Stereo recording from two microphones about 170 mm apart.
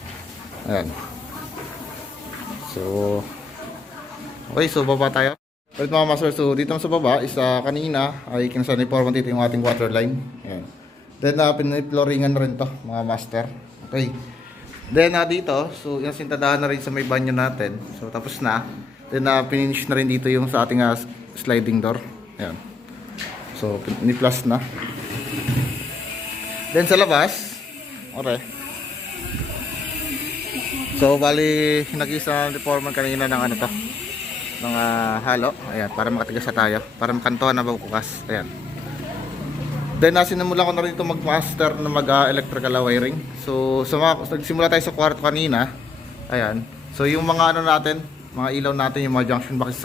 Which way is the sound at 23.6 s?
5° left (ahead or behind).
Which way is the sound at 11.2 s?
15° left (ahead or behind).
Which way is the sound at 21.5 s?
5° left (ahead or behind).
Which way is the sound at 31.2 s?
Centre (ahead or behind).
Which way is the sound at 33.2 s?
5° left (ahead or behind).